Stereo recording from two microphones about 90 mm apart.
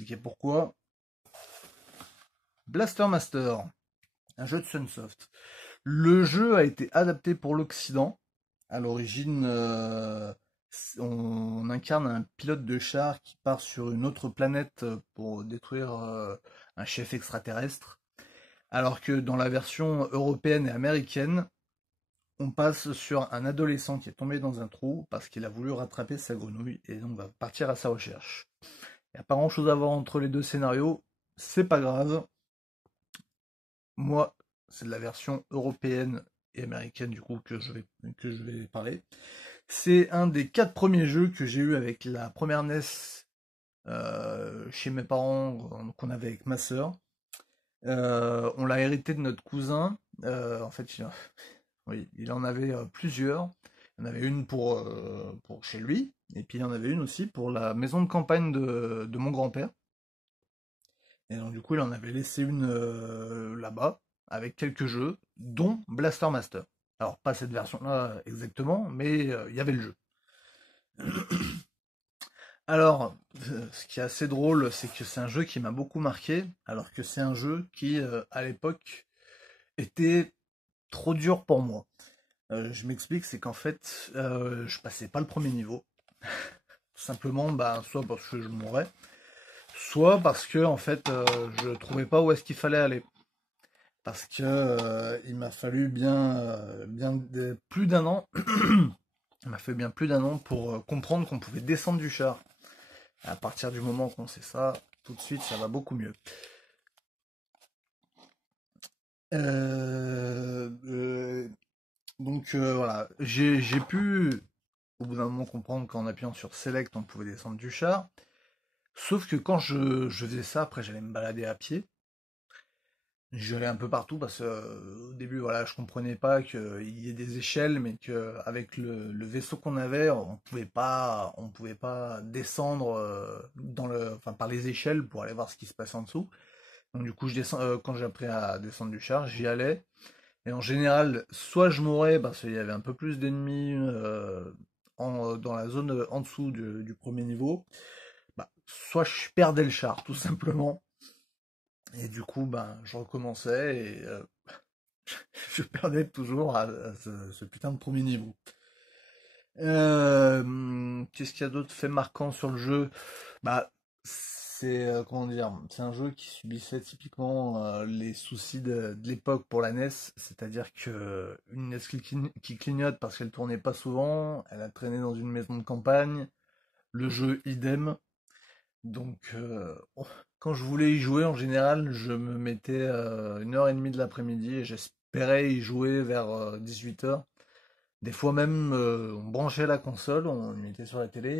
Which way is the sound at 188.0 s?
20° left (ahead or behind).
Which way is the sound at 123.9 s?
5° left (ahead or behind).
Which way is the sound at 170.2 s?
20° right (ahead or behind).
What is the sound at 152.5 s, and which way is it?
Speech, 15° left (ahead or behind).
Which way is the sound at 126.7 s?
15° right (ahead or behind).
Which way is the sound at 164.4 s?
35° left (ahead or behind).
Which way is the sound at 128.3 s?
25° left (ahead or behind).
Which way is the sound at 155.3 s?
25° right (ahead or behind).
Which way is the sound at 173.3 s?
35° left (ahead or behind).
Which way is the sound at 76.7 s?
40° right (ahead or behind).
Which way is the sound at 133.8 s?
45° left (ahead or behind).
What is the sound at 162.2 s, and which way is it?
Speech, 15° right (ahead or behind).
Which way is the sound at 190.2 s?
45° left (ahead or behind).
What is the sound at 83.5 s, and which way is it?
Speech, centre (ahead or behind).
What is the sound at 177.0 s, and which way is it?
Speech, 20° right (ahead or behind).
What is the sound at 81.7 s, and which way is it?
Speech, 50° right (ahead or behind).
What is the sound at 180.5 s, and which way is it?
Speech, 15° left (ahead or behind).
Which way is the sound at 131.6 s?
25° left (ahead or behind).